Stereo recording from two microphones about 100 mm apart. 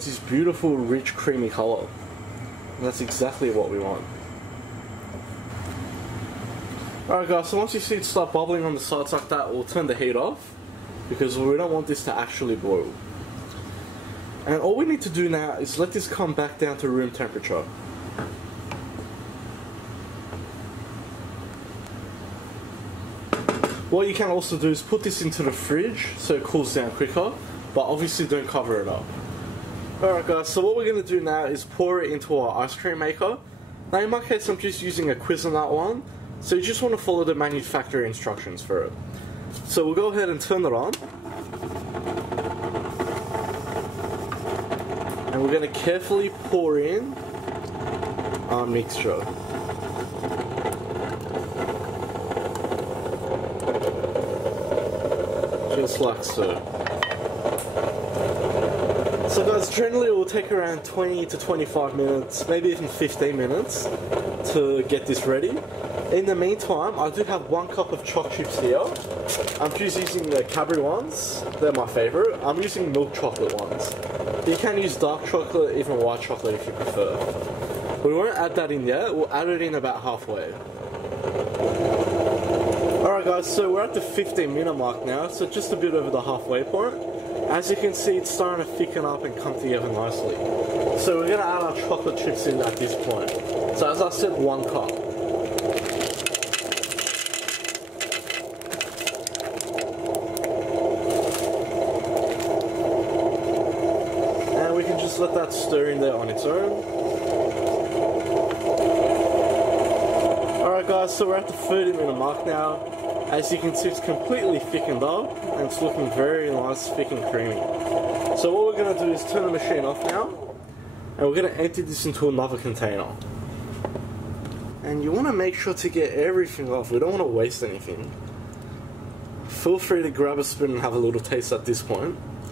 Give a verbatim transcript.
This beautiful, rich, creamy colour. That's exactly what we want. Alright guys, so once you see it start bubbling on the sides like that, we'll turn the heat off because we don't want this to actually boil. And all we need to do now is let this come back down to room temperature. What you can also do is put this into the fridge so it cools down quicker, but obviously don't cover it up. Alright guys, so what we're going to do now is pour it into our ice cream maker. Now in my case I'm just using a Cuisinart one, so you just want to follow the manufacturer instructions for it. So we'll go ahead and turn it on. And we're going to carefully pour in our mixture. Just like so. So guys, generally it will take around twenty to twenty-five minutes, maybe even fifteen minutes to get this ready. In the meantime, I do have one cup of choc chips here. I'm just using the Cadbury ones, they're my favourite. I'm using milk chocolate ones. You can use dark chocolate, even white chocolate if you prefer. We won't add that in yet, we'll add it in about halfway. Alright guys, so we're at the fifteen minute mark now, so just a bit over the halfway point. As you can see, it's starting to thicken up and come together nicely. So we're going to add our chocolate chips in at this point. So as I said, one cup. And we can just let that stir in there on its own. Alright guys, so we're at the thirty minute mark now. As you can see, it's completely thickened up and it's looking very nice, thick and creamy. So what we're going to do is turn the machine off now, and we're going to empty this into another container. And you want to make sure to get everything off, we don't want to waste anything. Feel free to grab a spoon and have a little taste at this point.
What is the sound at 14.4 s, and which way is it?
Speech, 45° right (ahead or behind).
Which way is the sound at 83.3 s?
40° right (ahead or behind).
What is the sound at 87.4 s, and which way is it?
Speech, 35° right (ahead or behind).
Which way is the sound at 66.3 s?
40° right (ahead or behind).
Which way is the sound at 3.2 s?
35° right (ahead or behind).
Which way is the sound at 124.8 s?
35° right (ahead or behind).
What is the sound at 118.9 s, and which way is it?
Speech, 15° right (ahead or behind).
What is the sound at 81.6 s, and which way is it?
Sewing machine, centre (ahead or behind).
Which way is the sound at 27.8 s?
40° right (ahead or behind).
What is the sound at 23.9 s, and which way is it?
Speech, 45° right (ahead or behind).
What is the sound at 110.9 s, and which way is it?
Speech, 40° right (ahead or behind).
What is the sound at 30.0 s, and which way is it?
Speech, 40° right (ahead or behind).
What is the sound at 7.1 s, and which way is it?
Speech, 45° right (ahead or behind).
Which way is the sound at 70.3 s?
Centre (ahead or behind).